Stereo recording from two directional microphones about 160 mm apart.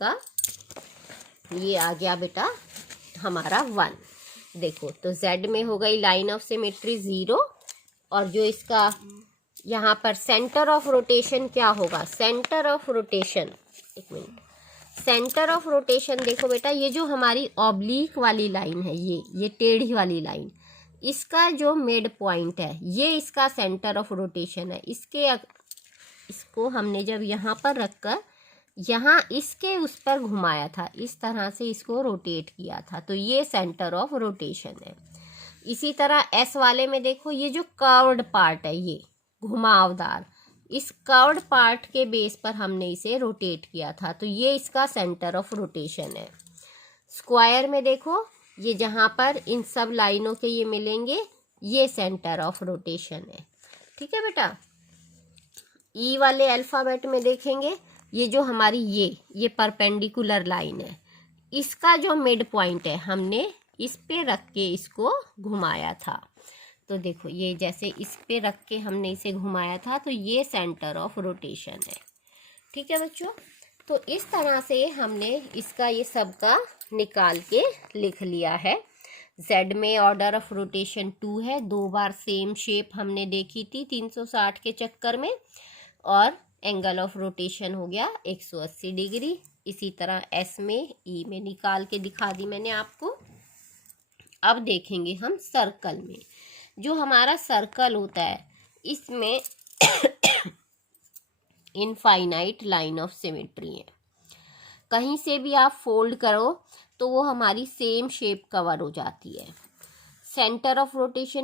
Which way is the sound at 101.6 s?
35° left (ahead or behind).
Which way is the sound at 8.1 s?
30° left (ahead or behind).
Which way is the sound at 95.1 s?
35° left (ahead or behind).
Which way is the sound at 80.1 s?
45° left (ahead or behind).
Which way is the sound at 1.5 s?
20° left (ahead or behind).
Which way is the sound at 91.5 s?
25° left (ahead or behind).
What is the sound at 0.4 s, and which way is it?
Coin, 30° right (ahead or behind).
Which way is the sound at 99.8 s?
40° left (ahead or behind).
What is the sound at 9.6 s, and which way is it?
A woman's voice, 15° left (ahead or behind).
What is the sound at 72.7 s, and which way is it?
Speech, 50° left (ahead or behind).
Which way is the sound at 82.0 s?
40° left (ahead or behind).